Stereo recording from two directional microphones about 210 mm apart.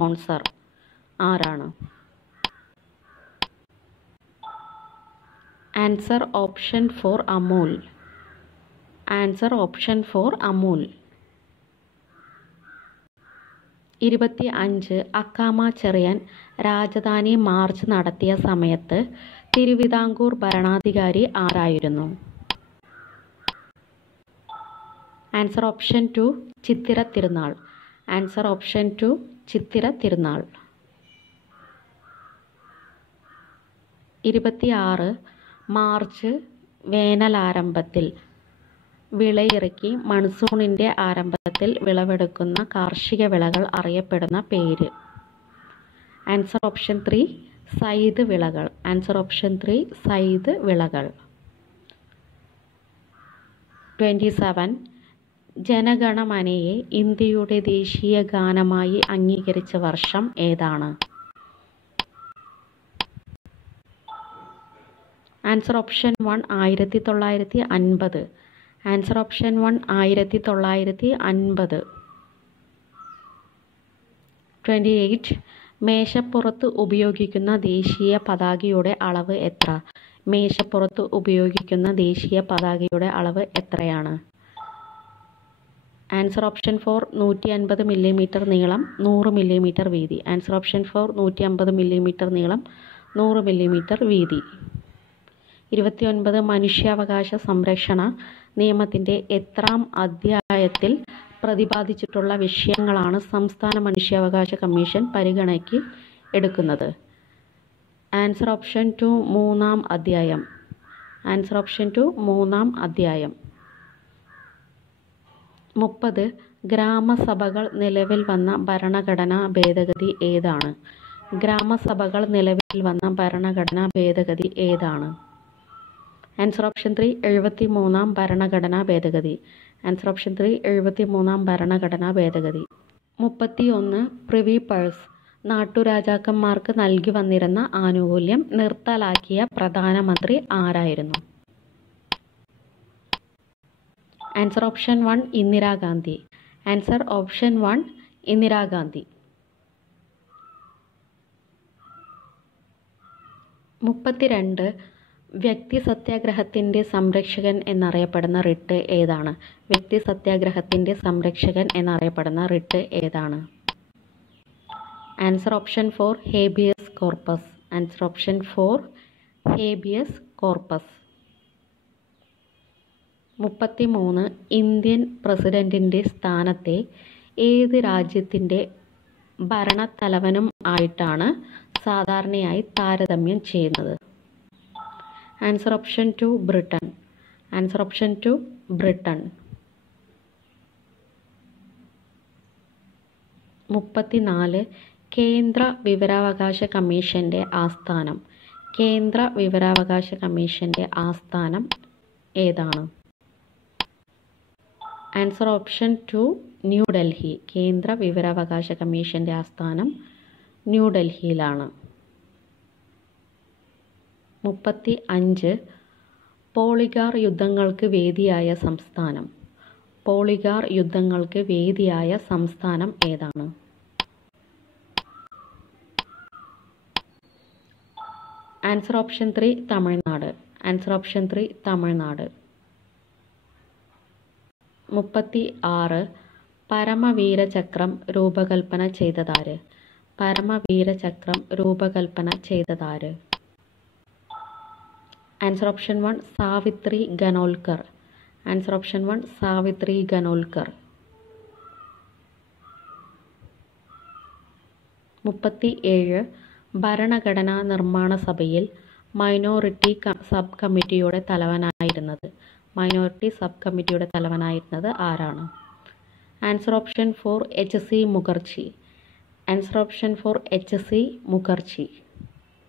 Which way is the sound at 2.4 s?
Centre (ahead or behind).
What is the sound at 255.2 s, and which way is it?
A woman's voice, 35° left (ahead or behind).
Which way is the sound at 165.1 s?
40° left (ahead or behind).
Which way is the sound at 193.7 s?
35° left (ahead or behind).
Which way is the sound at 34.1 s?
40° left (ahead or behind).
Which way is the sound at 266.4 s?
35° left (ahead or behind).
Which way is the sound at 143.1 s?
Centre (ahead or behind).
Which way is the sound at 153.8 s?
40° left (ahead or behind).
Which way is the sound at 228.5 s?
35° left (ahead or behind).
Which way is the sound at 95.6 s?
40° left (ahead or behind).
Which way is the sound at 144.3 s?
35° left (ahead or behind).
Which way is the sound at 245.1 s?
35° left (ahead or behind).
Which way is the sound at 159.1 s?
40° left (ahead or behind).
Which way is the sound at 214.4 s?
35° left (ahead or behind).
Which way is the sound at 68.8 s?
40° left (ahead or behind).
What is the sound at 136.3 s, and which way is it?
A woman's voice, 40° left (ahead or behind).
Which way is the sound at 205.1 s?
40° left (ahead or behind).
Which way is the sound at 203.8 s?
Centre (ahead or behind).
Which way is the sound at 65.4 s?
40° left (ahead or behind).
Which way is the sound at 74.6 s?
40° left (ahead or behind).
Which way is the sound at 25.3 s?
40° left (ahead or behind).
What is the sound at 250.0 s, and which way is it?
A woman's voice, 35° left (ahead or behind).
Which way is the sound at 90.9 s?
40° left (ahead or behind).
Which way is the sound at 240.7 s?
35° left (ahead or behind).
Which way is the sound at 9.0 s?
40° left (ahead or behind).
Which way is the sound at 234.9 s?
30° left (ahead or behind).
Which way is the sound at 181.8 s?
35° left (ahead or behind).